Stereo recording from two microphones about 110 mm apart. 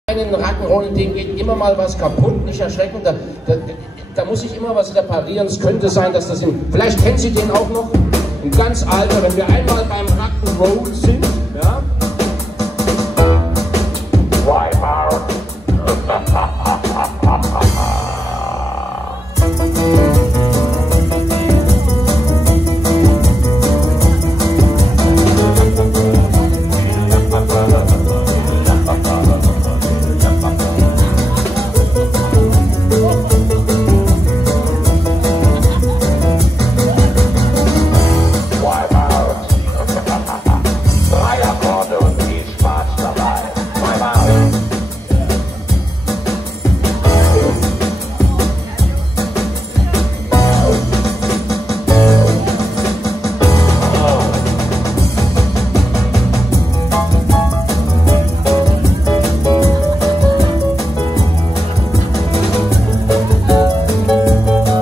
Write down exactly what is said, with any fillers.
Einen Rackenrollen, dem geht immer mal was kaputt, nicht erschrecken, da, da, da muss ich immer was reparieren. Es könnte sein, dass das in, vielleicht kennen Sie den auch noch, ein ganz alter, wenn wir einmal beim Rock'n'Roll sind, ja. Wipeout.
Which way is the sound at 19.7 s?
30° left (ahead or behind).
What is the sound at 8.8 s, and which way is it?
Speech, 30° left (ahead or behind).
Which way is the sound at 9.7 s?
30° left (ahead or behind).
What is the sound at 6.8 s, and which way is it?
Music, 30° left (ahead or behind).